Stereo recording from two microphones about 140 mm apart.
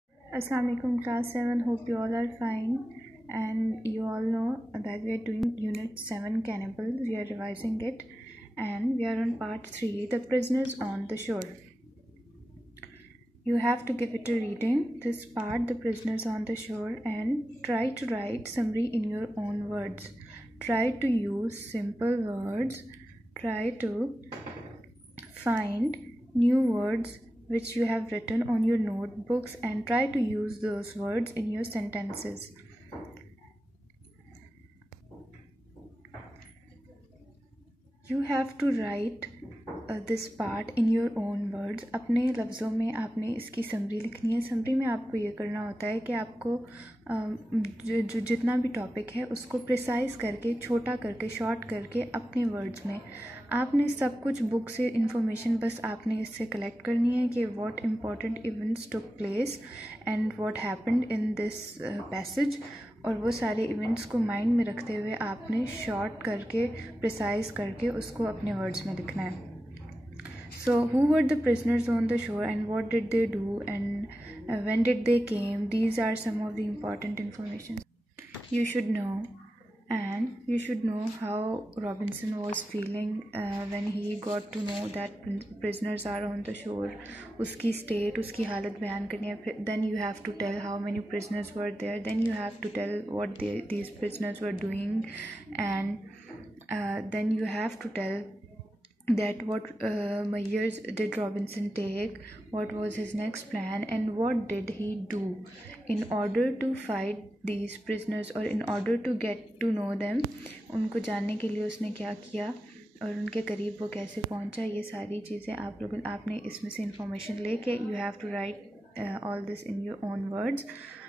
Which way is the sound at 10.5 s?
15° right (ahead or behind).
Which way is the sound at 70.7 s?
10° right (ahead or behind).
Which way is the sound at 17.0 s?
15° left (ahead or behind).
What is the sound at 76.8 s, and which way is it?
Speech, 15° right (ahead or behind).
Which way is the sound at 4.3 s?
15° right (ahead or behind).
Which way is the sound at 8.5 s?
10° left (ahead or behind).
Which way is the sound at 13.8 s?
15° left (ahead or behind).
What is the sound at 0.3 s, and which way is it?
A woman's voice, 15° right (ahead or behind).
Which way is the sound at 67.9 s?
5° right (ahead or behind).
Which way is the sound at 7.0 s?
15° left (ahead or behind).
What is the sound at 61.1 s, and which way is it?
A woman's voice, 10° right (ahead or behind).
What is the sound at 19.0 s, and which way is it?
A woman's voice, 15° right (ahead or behind).